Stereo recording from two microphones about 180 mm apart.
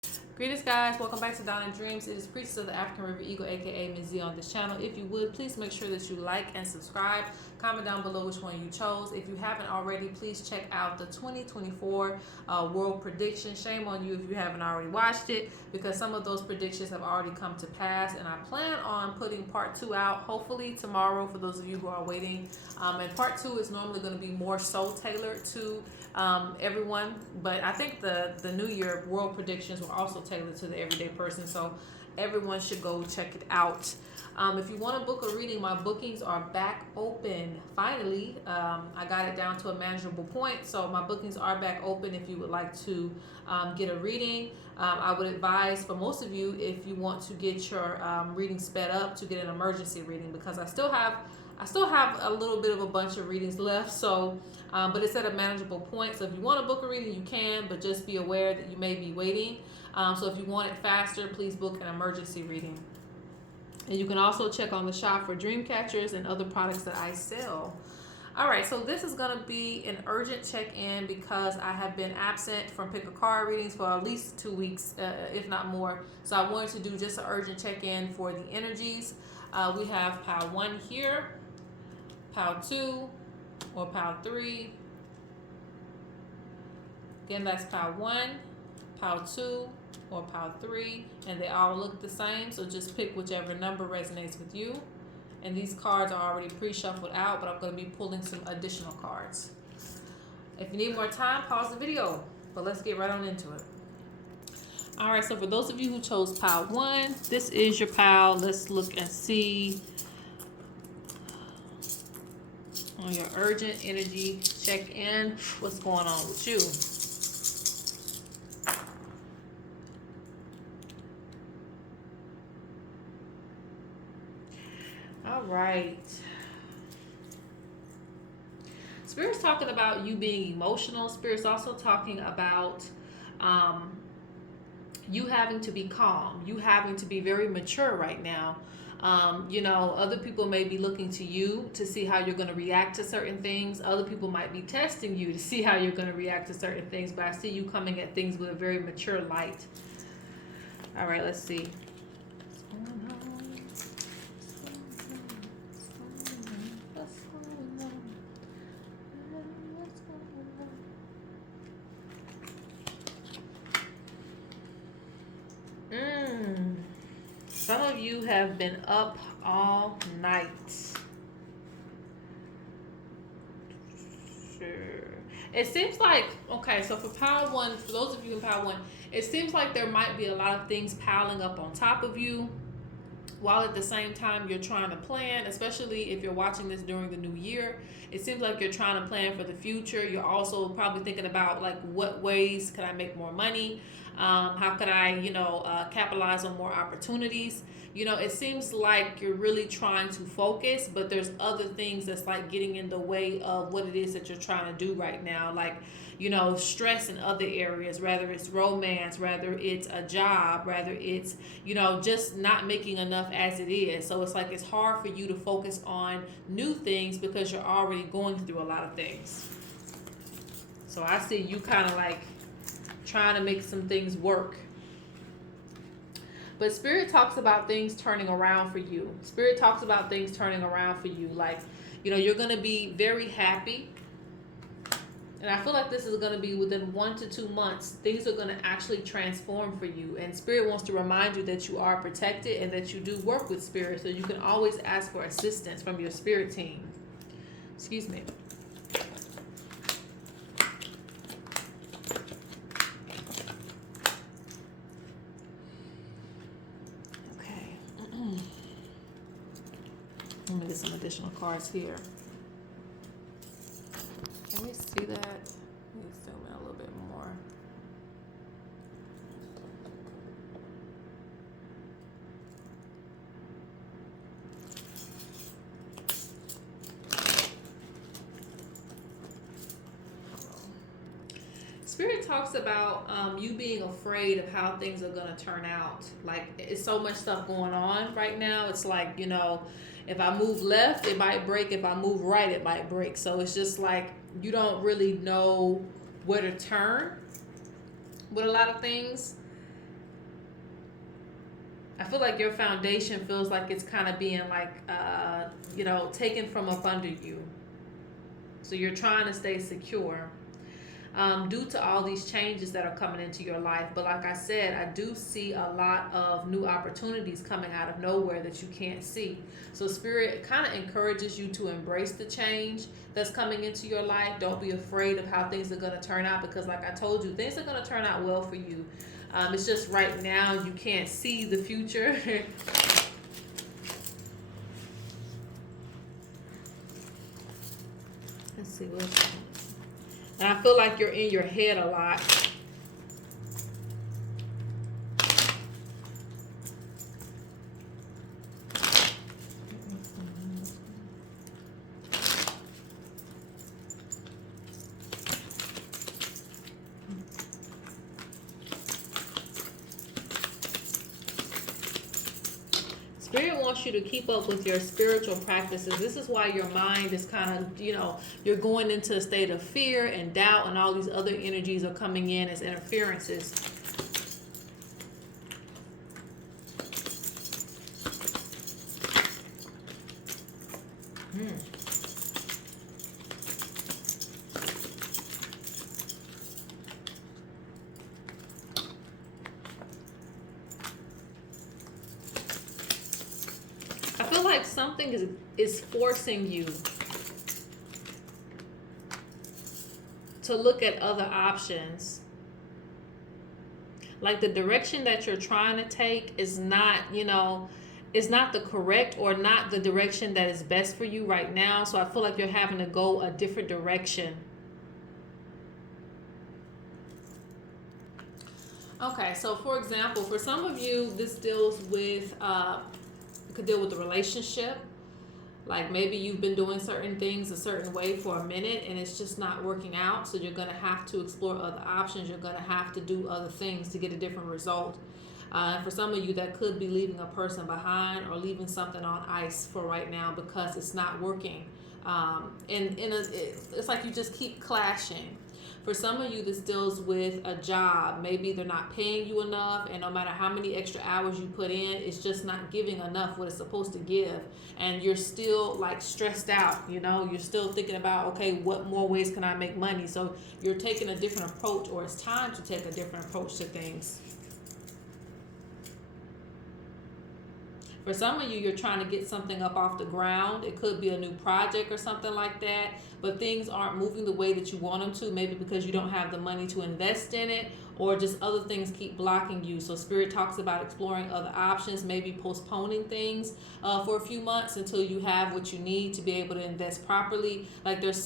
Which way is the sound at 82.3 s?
30° left (ahead or behind).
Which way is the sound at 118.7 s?
10° left (ahead or behind).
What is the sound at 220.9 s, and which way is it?
Speech, 50° left (ahead or behind).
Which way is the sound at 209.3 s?
45° left (ahead or behind).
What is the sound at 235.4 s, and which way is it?
Speech, 60° left (ahead or behind).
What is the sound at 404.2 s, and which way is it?
A woman's voice, 45° left (ahead or behind).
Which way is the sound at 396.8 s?
25° left (ahead or behind).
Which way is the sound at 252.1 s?
35° left (ahead or behind).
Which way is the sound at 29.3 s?
25° left (ahead or behind).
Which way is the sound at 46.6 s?
25° left (ahead or behind).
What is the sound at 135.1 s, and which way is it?
A woman's voice, 50° left (ahead or behind).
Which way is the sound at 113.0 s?
40° left (ahead or behind).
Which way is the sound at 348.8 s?
20° left (ahead or behind).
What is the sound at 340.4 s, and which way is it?
Speech, 45° left (ahead or behind).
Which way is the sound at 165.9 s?
60° left (ahead or behind).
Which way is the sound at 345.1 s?
20° left (ahead or behind).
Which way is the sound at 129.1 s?
50° left (ahead or behind).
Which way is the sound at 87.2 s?
25° left (ahead or behind).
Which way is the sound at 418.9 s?
20° left (ahead or behind).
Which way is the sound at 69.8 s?
10° left (ahead or behind).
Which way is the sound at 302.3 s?
55° left (ahead or behind).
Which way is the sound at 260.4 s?
30° left (ahead or behind).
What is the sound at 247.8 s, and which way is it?
Speech, 55° left (ahead or behind).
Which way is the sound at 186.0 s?
45° left (ahead or behind).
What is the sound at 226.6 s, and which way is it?
A woman's voice, 60° left (ahead or behind).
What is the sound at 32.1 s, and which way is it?
A woman's voice, 15° left (ahead or behind).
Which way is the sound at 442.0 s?
30° left (ahead or behind).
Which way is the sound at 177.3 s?
30° left (ahead or behind).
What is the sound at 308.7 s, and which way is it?
Speech, 55° left (ahead or behind).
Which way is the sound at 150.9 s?
50° left (ahead or behind).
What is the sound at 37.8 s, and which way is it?
Speech, 20° left (ahead or behind).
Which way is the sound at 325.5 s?
55° left (ahead or behind).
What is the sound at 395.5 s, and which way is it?
A woman's voice, 50° left (ahead or behind).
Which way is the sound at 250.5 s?
35° left (ahead or behind).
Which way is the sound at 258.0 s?
30° left (ahead or behind).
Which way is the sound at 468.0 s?
35° left (ahead or behind).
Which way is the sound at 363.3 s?
50° left (ahead or behind).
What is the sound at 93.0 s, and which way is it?
A woman's voice, 30° left (ahead or behind).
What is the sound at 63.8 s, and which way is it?
A woman's voice, 30° left (ahead or behind).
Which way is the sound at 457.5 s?
35° left (ahead or behind).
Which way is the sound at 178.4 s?
45° left (ahead or behind).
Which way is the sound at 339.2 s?
20° left (ahead or behind).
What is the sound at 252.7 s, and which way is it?
Crushing, 10° left (ahead or behind).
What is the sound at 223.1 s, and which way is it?
A woman's voice, 55° left (ahead or behind).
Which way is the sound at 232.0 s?
50° left (ahead or behind).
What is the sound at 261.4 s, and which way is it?
Speech, 30° left (ahead or behind).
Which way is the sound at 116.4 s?
55° left (ahead or behind).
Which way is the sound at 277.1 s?
15° left (ahead or behind).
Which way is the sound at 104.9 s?
35° left (ahead or behind).